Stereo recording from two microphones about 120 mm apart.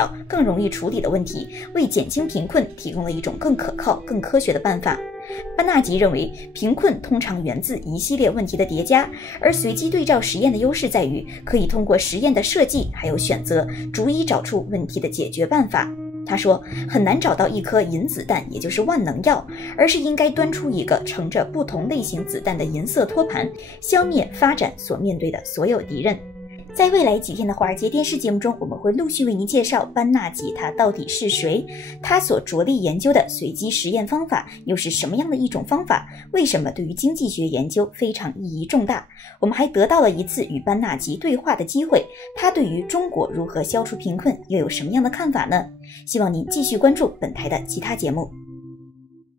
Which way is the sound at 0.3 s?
25° left (ahead or behind).